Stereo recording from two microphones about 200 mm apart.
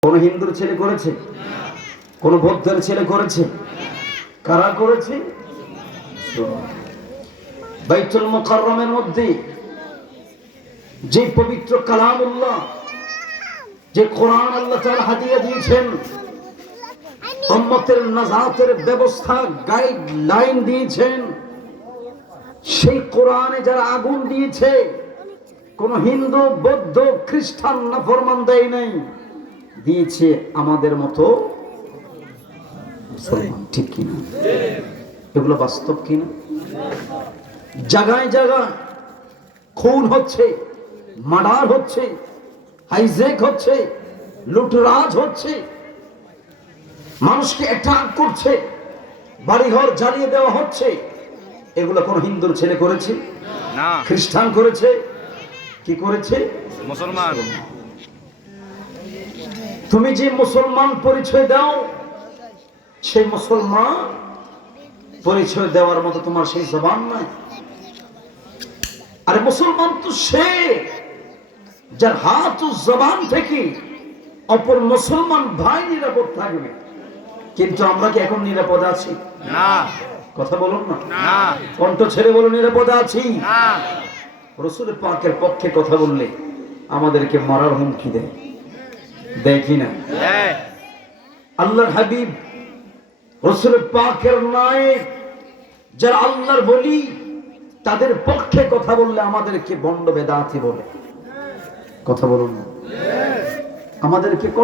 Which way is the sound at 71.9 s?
15° left (ahead or behind).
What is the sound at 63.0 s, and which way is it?
Speech, 15° left (ahead or behind).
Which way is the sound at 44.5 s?
25° left (ahead or behind).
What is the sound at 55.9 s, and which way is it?
A man's voice, 15° left (ahead or behind).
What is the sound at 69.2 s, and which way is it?
A man's voice, 15° left (ahead or behind).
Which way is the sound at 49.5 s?
15° left (ahead or behind).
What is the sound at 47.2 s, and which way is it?
A man's voice, 15° left (ahead or behind).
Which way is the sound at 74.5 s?
15° left (ahead or behind).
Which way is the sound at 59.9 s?
15° left (ahead or behind).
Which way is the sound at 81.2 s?
5° left (ahead or behind).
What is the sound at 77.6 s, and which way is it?
A man's voice, 15° left (ahead or behind).